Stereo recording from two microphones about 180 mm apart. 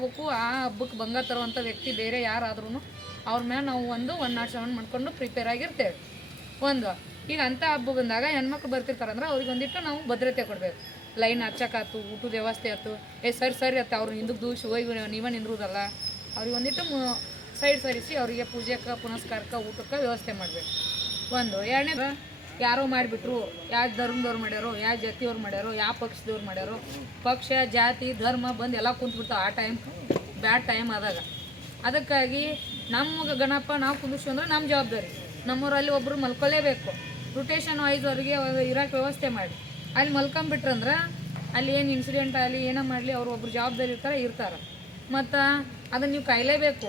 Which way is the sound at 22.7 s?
25° right (ahead or behind).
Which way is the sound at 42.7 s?
15° right (ahead or behind).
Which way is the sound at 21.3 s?
Centre (ahead or behind).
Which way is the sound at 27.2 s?
25° right (ahead or behind).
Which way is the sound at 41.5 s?
25° right (ahead or behind).